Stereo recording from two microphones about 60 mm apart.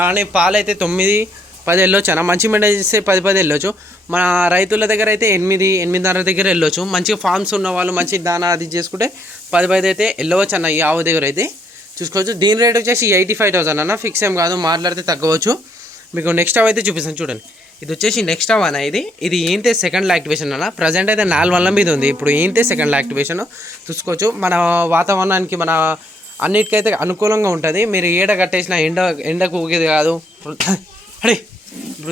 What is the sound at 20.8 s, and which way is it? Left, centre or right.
Speech, right.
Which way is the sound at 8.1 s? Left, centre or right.
Right.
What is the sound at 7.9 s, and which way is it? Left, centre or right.
Speech, right.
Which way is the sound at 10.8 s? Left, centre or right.
Right.